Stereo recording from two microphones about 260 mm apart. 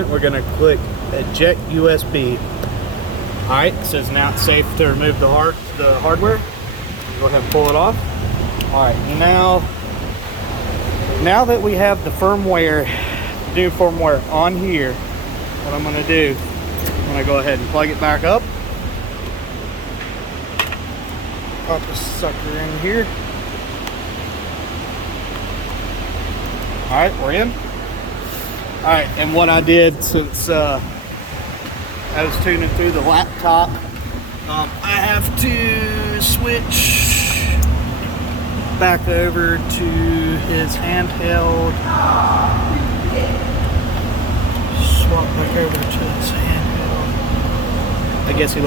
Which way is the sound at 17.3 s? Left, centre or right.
Centre.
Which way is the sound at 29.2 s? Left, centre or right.
Centre.